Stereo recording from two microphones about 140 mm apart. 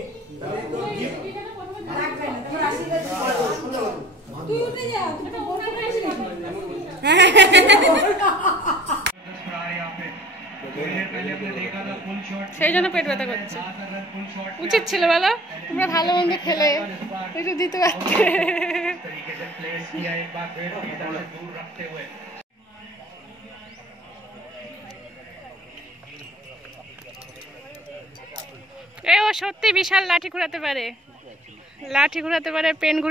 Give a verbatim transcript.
সেই জন্য পেট ব্যথা করছে। উচিত ছিল বলো, তোমরা ভালো মন্দ খেলে একটু দিতে পারতে। এ ও সত্যি বিশাল লাঠি ঘুরাতে পারে, লাঠি ঘুরাতে পারে, পেন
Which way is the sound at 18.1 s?
10° left (ahead or behind).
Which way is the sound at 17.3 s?
20° left (ahead or behind).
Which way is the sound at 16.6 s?
25° left (ahead or behind).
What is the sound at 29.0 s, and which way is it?
Speech, 5° right (ahead or behind).